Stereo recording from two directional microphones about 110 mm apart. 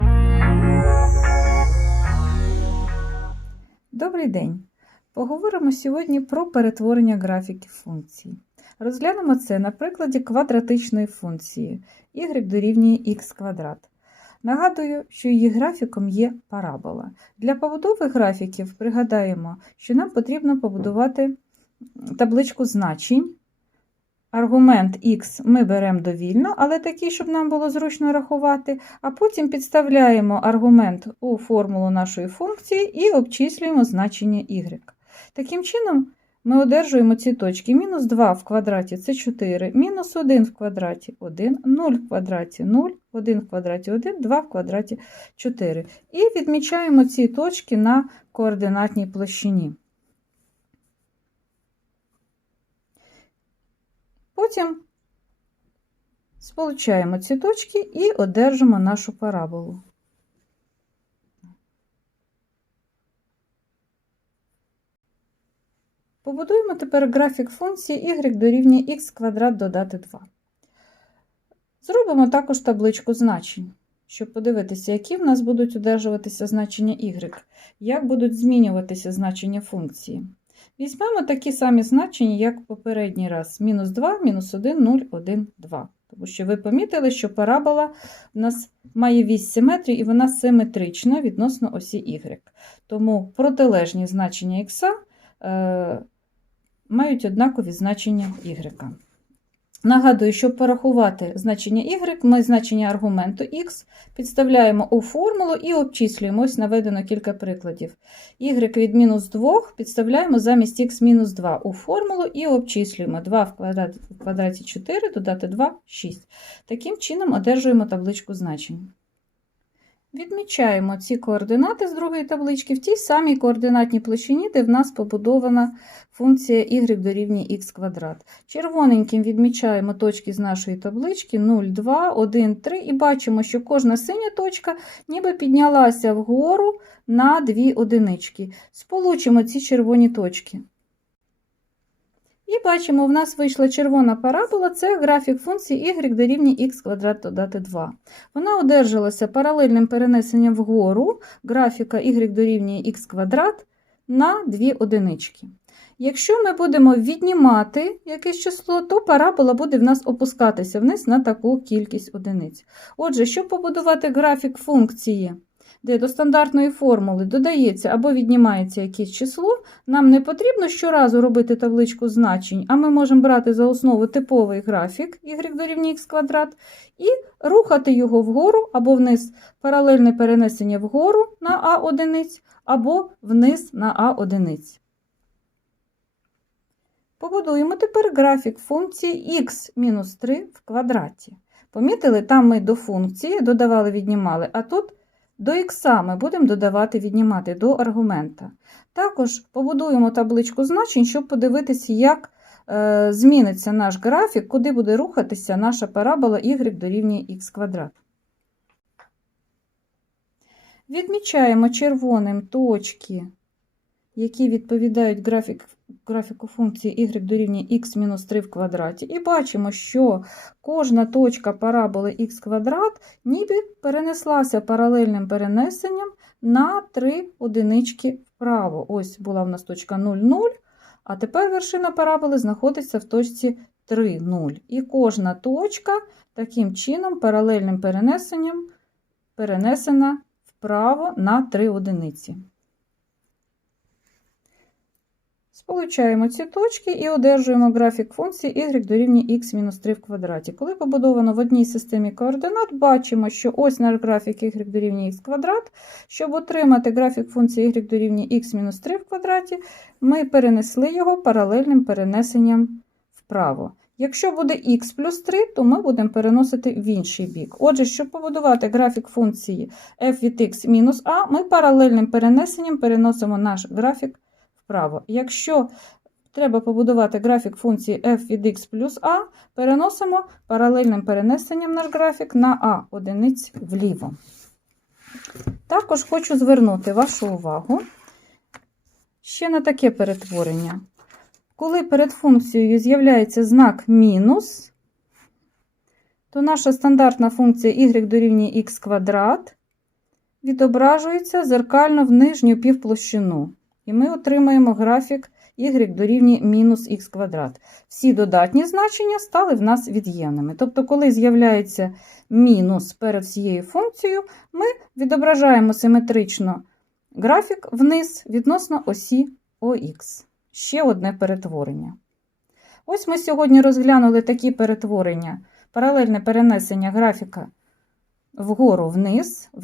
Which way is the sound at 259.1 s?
30° left (ahead or behind).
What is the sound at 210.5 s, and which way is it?
Speech, 45° left (ahead or behind).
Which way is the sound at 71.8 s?
40° left (ahead or behind).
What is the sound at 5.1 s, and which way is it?
A woman's voice, 30° left (ahead or behind).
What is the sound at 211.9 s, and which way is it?
A woman's voice, 40° left (ahead or behind).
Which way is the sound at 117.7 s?
50° left (ahead or behind).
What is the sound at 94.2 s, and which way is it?
Speech, 55° left (ahead or behind).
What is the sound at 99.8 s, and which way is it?
Speech, 45° left (ahead or behind).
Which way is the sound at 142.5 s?
45° left (ahead or behind).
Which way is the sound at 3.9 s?
30° left (ahead or behind).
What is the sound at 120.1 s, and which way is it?
Speech, 40° left (ahead or behind).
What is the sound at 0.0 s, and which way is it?
Music, centre (ahead or behind).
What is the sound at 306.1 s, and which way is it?
A woman's voice, 30° left (ahead or behind).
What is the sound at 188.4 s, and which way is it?
A woman's voice, 30° left (ahead or behind).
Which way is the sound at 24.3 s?
20° left (ahead or behind).